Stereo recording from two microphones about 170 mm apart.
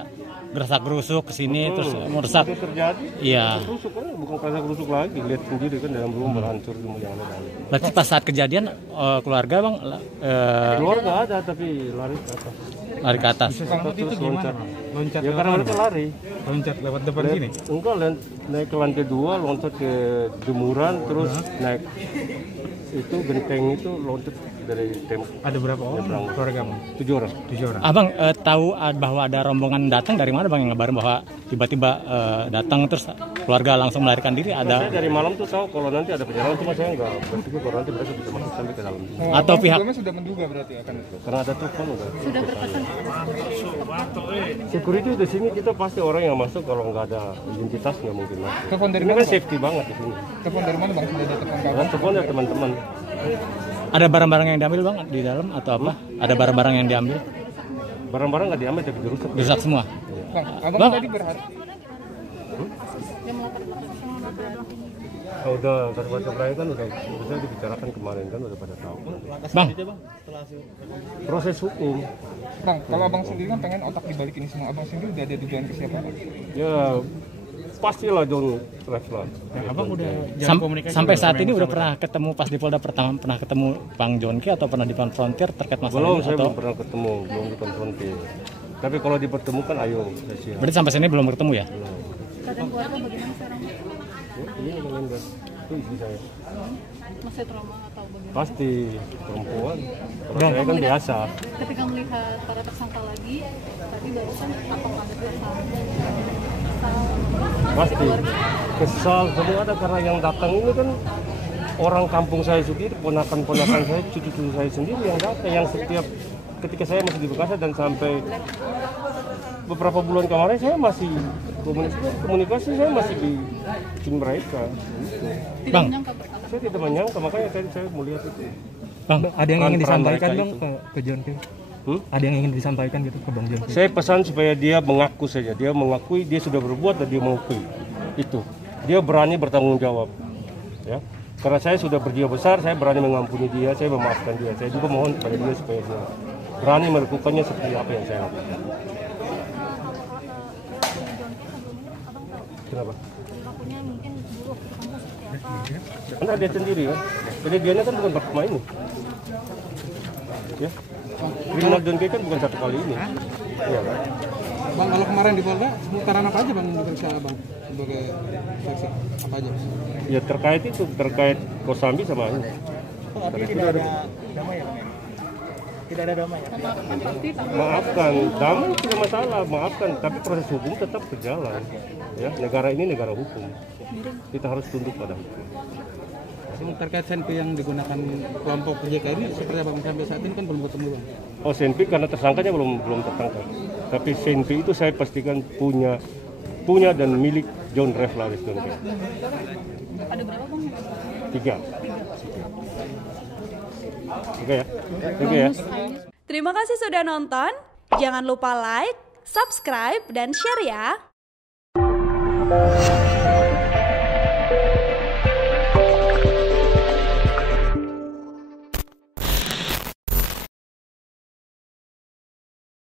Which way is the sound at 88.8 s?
5° right (ahead or behind).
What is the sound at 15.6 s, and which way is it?
Speech, 10° right (ahead or behind).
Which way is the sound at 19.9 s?
25° right (ahead or behind).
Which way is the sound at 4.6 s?
Centre (ahead or behind).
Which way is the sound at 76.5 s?
15° right (ahead or behind).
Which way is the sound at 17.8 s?
10° right (ahead or behind).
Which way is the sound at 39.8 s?
65° right (ahead or behind).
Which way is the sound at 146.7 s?
15° right (ahead or behind).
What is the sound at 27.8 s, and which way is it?
A man's voice, 35° right (ahead or behind).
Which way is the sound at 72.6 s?
65° right (ahead or behind).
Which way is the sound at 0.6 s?
40° right (ahead or behind).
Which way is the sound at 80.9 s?
40° right (ahead or behind).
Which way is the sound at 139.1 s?
10° right (ahead or behind).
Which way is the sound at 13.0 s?
35° right (ahead or behind).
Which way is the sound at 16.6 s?
40° left (ahead or behind).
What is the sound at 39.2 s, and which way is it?
Speech, 45° right (ahead or behind).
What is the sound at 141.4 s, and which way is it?
A man's voice, 5° right (ahead or behind).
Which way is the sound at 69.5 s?
45° right (ahead or behind).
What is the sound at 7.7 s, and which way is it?
Speech, 35° right (ahead or behind).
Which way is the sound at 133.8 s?
5° right (ahead or behind).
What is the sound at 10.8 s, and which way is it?
Speech, 10° right (ahead or behind).